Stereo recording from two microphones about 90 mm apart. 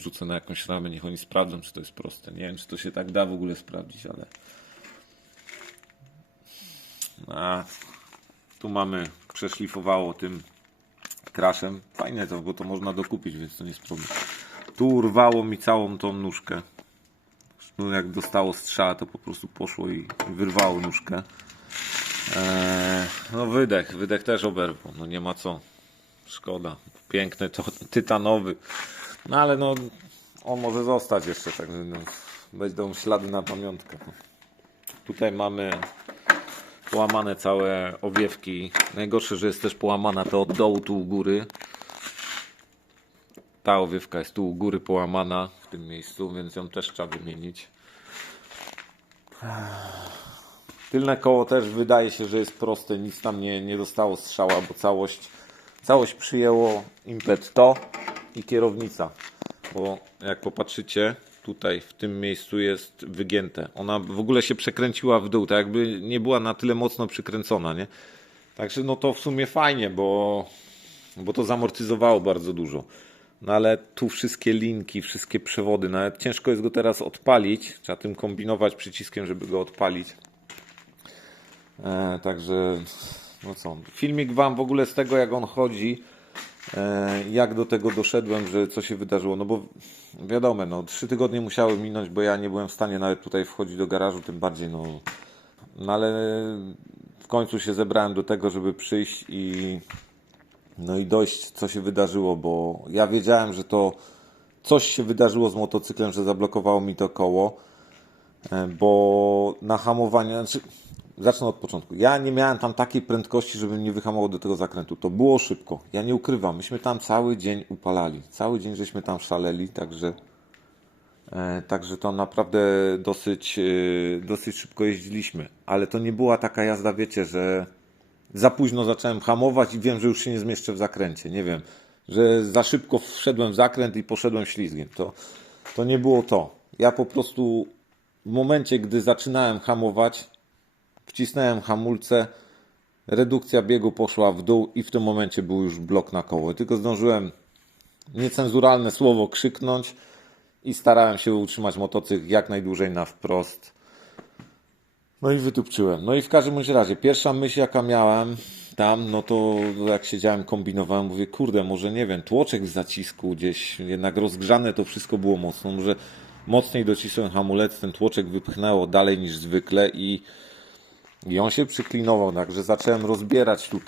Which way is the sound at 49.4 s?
25° right (ahead or behind).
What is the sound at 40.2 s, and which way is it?
Speech, 25° right (ahead or behind).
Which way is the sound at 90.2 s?
5° right (ahead or behind).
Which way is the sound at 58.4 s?
20° right (ahead or behind).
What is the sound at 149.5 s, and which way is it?
Speech, 45° right (ahead or behind).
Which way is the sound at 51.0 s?
20° right (ahead or behind).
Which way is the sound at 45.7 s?
20° left (ahead or behind).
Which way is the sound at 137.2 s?
75° right (ahead or behind).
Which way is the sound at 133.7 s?
45° right (ahead or behind).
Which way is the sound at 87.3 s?
25° right (ahead or behind).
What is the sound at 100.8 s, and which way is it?
Speech, 40° right (ahead or behind).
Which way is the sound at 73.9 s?
10° right (ahead or behind).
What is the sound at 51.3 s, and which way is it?
Speech, 40° right (ahead or behind).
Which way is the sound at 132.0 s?
65° right (ahead or behind).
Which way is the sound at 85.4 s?
20° right (ahead or behind).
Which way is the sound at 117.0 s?
60° right (ahead or behind).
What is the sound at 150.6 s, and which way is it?
A man's voice, 50° right (ahead or behind).